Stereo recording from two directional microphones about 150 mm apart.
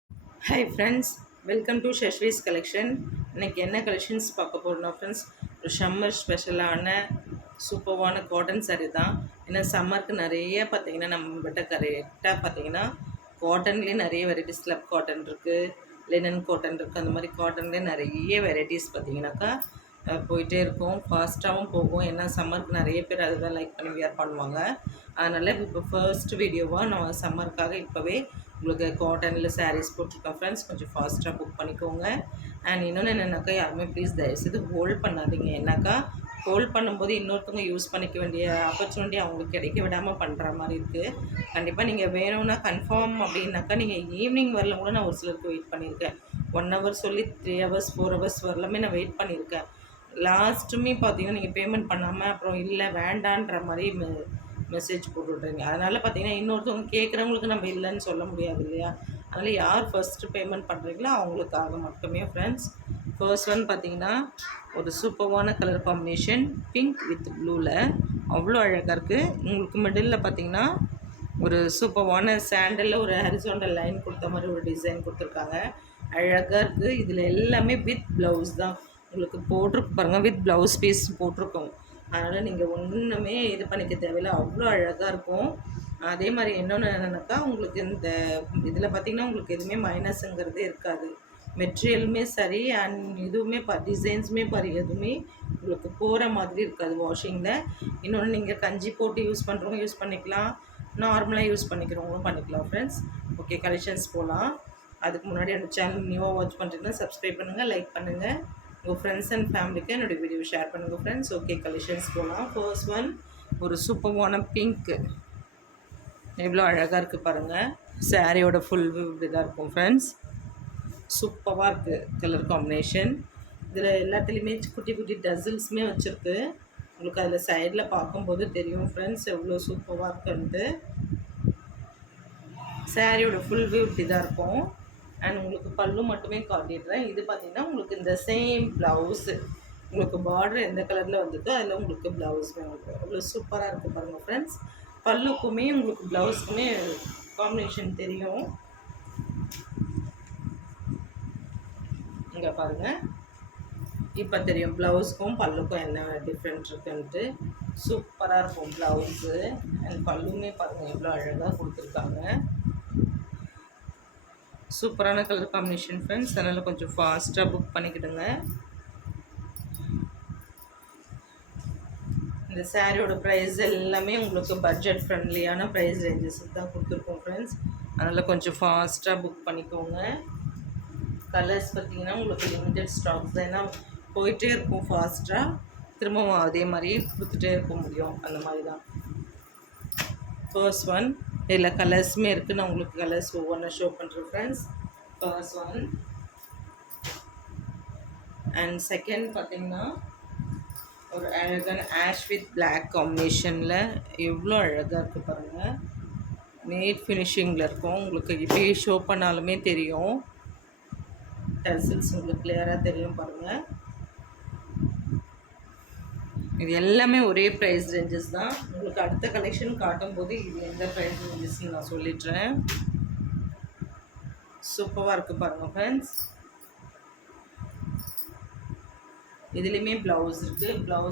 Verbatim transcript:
Hi friends, welcome to ஷஷ்வீஸ் collection. இன்றைக்கி என்ன collections பார்க்க போகிறோம் ஃப்ரெண்ட்ஸ்? ஒரு சம்மர் ஸ்பெஷலான சூப்பர்வான காட்டன் சாரீ தான். ஏன்னா சம்மருக்கு நிறைய பார்த்திங்கன்னா நம்மகிட்ட கரெக்டாக பார்த்திங்கன்னா காட்டன்லேயே நிறைய வெரைட்டிஸ், ஸ்லப் காட்டன் இருக்குது, லினன் காட்டன் இருக்குது. அந்த மாதிரி காட்டன்லேயே நிறைய வெரைட்டிஸ் பார்த்திங்கனாக்கா போயிட்டே இருக்கும். ஃபாஸ்ட்டாகவும் போகும். ஏன்னா சம்மருக்கு நிறைய பேர் அதுதான் லைக் பண்ணி வியர் பண்ணுவாங்க. அதனால் இப்போ ஃபர்ஸ்ட் வீடியோவாக நான் சம்மருக்காக இப்போவே உங்களுக்கு காட்டனில் சாரீஸ் போட்டிருக்கேன் ஃப்ரெண்ட்ஸ். கொஞ்சம் ஃபாஸ்ட்டாக புக் பண்ணிக்கோங்க. அண்ட் இன்னொன்று என்னென்னாக்கா, யாருமே ப்ளீஸ் தயவுசெய்து ஹோல்ட் பண்ணாதீங்க. ஏன்னாக்கா ஹோல்ட் பண்ணும்போது இன்னொருத்தவங்க யூஸ் பண்ணிக்க வேண்டிய ஆப்பர்ச்சுனிட்டி அவங்களுக்கு கிடைக்க விடாமல் பண்ணுற மாதிரி இருக்குது. கண்டிப்பாக நீங்கள் வேணும்னா கன்ஃபார்ம் அப்படின்னாக்கா நீங்கள் ஈவினிங் வரல கூட நான் ஒரு சிலருக்கு வெயிட் பண்ணியிருக்கேன். ஒன் ஹவர் சொல்லி த்ரீ ஹவர்ஸ் ஃபோர் ஹவர்ஸ் வரலாமே நான் வெயிட் பண்ணியிருக்கேன். லாஸ்ட்டுமே பார்த்தீங்கன்னா நீங்கள் பேமெண்ட் பண்ணாமல் அப்புறம் இல்லை வேண்டான்ற மாதிரி மெ மெசேஜ் போட்டுவிட்றீங்க. அதனால் பார்த்தீங்கன்னா இன்னொருத்தவங்க கேட்குறவங்களுக்கு நம்ம இல்லைன்னு சொல்ல முடியாது இல்லையா? அதனால் யார் ஃபஸ்ட்டு பேமெண்ட் பண்ணுறீங்களோ அவங்களுக்காக மட்டுமே ஃப்ரெண்ட்ஸ். ஃபர்ஸ்ட் ஒன் பார்த்தீங்கன்னா ஒரு சூப்பர்வான கலர் காம்பினேஷன், பிங்க் வித் ப்ளூவில் அவ்வளோ அழகாக இருக்குது. உங்களுக்கு மிடில் பார்த்தீங்கன்னா ஒரு சூப்பர்வான சாண்டலில் ஒரு ஹரிசாண்டல் லைன் கொடுத்த மாதிரி ஒரு டிசைன் கொடுத்துருக்காங்க. அழகாக இருக்குது. இதில் எல்லாமே வித் ப்ளவுஸ் தான் உங்களுக்கு போட்டிருக்கு பாருங்கள். வித் ப்ளவுஸ் பீஸ் போட்டிருக்கோம். அதனால் நீங்கள் ஒன்றுமே இது பண்ணிக்க தேவையில்லை. அவ்வளோ அழகாக இருக்கும். அதே மாதிரி இன்னொன்று என்னென்னாக்கா, உங்களுக்கு இந்த இதில் பார்த்திங்கன்னா உங்களுக்கு எதுவுமே மைனஸுங்கிறதே இருக்காது. மெட்டீரியலுமே சரி அண்ட் இதுவுமே ப டிசைன்ஸுமே பாரு எதுவுமே உங்களுக்கு போகிற மாதிரி இருக்காது வாஷிங்கில். இன்னொன்று நீங்கள் கஞ்சி போட்டு யூஸ் பண்ணுறவங்க யூஸ் பண்ணிக்கலாம், நார்மலாக யூஸ் பண்ணிக்கிறவங்களும் பண்ணிக்கலாம் ஃப்ரெண்ட்ஸ். ஓகே, கலெக்ஷன்ஸ் போகலாம். அதுக்கு முன்னாடி என்னோடய சேனல் நியூவாக வாட்ச் பண்ணுறீங்கன்னா சப்ஸ்கிரைப் பண்ணுங்கள், லைக் பண்ணுங்கள், உங்கள் ஃப்ரெண்ட்ஸ் அண்ட் ஃபேமிலிக்கு என்னோடய வீடியோ ஷேர் பண்ணுங்கள் ஃப்ரெண்ட்ஸ். ஓகே, கலெக்ஷன்ஸ் போகலாம். ஃபர்ஸ்ட் ஒன் ஒரு சூப்பர்வான பிங்க்கு, எவ்வளோ அழகாக இருக்குது பாருங்கள். சாரியோட ஃபுல் வியூ இப்படி தான் இருக்கும் ஃப்ரெண்ட்ஸ். சூப்பராக இருக்குது கலர் காம்பினேஷன். இதில் எல்லாத்துலேயுமே குட்டி குட்டி டசில்ஸுமே வச்சுருக்கு. உங்களுக்கு அதில் சைடில் பார்க்கும்போது தெரியும் ஃப்ரெண்ட்ஸ் எவ்வளோ சூப்பராக இருக்குன்ட்டு. சாரியோட ஃபுல் வியூ இப்படி தான் இருக்கும். அண்ட் உங்களுக்கு பல்லு மட்டுமே காட்டிடுறேன். இது பார்த்திங்கன்னா உங்களுக்கு இந்த சேம் ப்ளவுஸு, உங்களுக்கு பார்டர் எந்த கலரில் வந்ததோ அதில் உங்களுக்கு ப்ளவுஸுமே உங்களுக்கு அவ்வளோ சூப்பராக இருக்குது பாருங்கள் ஃப்ரெண்ட்ஸ். பல்லுக்குமே உங்களுக்கு ப்ளவுஸுக்குமே காம்பினேஷன் தெரியும். இங்கே பாருங்கள், இப்போ தெரியும் ப்ளவுஸுக்கும் பல்லுக்கும் என்ன டிஃப்ரெண்ட் இருக்குன்ட்டு. சூப்பராக இருக்கும் ப்ளவுஸு. அண்ட் பல்லுமே பாருங்கள் எவ்வளோ அழகாக கொடுத்துருக்காங்க. சூப்பரான கலர் காம்பினேஷன் ஃப்ரெண்ட்ஸ். அதனால் கொஞ்சம் ஃபாஸ்ட்டாக புக் பண்ணிக்கிடுங்க. இந்த சாரியோட ப்ரைஸ் எல்லாமே உங்களுக்கு பட்ஜெட் ஃப்ரெண்ட்லியான ப்ரைஸ் ரேஞ்சஸ் தான் கொடுத்துருக்கோம் ஃப்ரெண்ட்ஸ். அதனால் கொஞ்சம் ஃபாஸ்ட்டாக புக் பண்ணிக்கோங்க. கலர்ஸ் பார்த்திங்கன்னா உங்களுக்கு லிமிட்டட் ஸ்டாக்ஸ் தான். ஏன்னா போயிட்டே இருக்கும் ஃபாஸ்ட்டாக, திரும்பவும் அதே மாதிரி கொடுத்துட்டே இருக்க முடியும். அந்த மாதிரி தான் ஃபர்ஸ்ட் ஒன். இதில் கலர்ஸுமே இருக்குது. நான் உங்களுக்கு கலர்ஸ் ஒவ்வொன்றா ஷோ பண்ணுறேன் friends. First one and second பார்த்திங்கன்னா ஒரு அழகான ஆஷ் வித் பிளாக் காம்பினேஷனில் எவ்வளோ அழகாக இருக்குது பாருங்கள். நீட் ஃபினிஷிங்கில் இருக்கும். உங்களுக்கு இப்படி ஷோ பண்ணாலுமே தெரியும். டசில்ஸ் உங்களுக்கு கிளியராக தெரியும் பாருங்கள். இது எல்லாமே ஒரே ப்ரைஸ் ரேஞ்சஸ் தான். உங்களுக்கு அடுத்த கலெக்ஷன் காட்டும்போது இது எந்த ப்ரைஸ் ரேஞ்சஸ்ன்னு நான் சொல்லிடுறேன். சூப்பராக இருக்குது பாருங்கள் ஃப்ரெண்ட்ஸ். இதுலேயுமே ப்ளவுஸ் இருக்குது. ப்ளவுஸ்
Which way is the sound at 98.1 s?
90° right.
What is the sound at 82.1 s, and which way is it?
Speech, 65° right (ahead or behind).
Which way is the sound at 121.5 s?
55° right (ahead or behind).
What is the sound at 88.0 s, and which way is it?
Speech, 85° right.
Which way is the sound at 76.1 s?
70° right (ahead or behind).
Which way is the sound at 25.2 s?
85° right.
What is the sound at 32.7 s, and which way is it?
Speech, 75° right (ahead or behind).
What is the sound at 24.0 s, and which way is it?
Speech, 70° right (ahead or behind).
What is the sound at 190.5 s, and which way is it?
Speech, 90° right.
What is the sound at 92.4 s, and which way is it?
Speech, 75° right (ahead or behind).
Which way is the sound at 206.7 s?
60° right (ahead or behind).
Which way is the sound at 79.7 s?
90° right.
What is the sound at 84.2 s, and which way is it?
Speech, 90° right.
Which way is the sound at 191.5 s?
65° right (ahead or behind).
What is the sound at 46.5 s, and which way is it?
Speech, 60° right (ahead or behind).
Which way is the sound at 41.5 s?
70° right (ahead or behind).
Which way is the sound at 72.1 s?
90° right.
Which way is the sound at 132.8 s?
75° right (ahead or behind).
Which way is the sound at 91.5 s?
70° right (ahead or behind).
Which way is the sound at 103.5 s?
90° right.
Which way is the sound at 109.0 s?
65° right (ahead or behind).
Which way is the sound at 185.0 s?
90° right.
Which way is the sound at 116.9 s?
65° right (ahead or behind).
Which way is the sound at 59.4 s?
65° right (ahead or behind).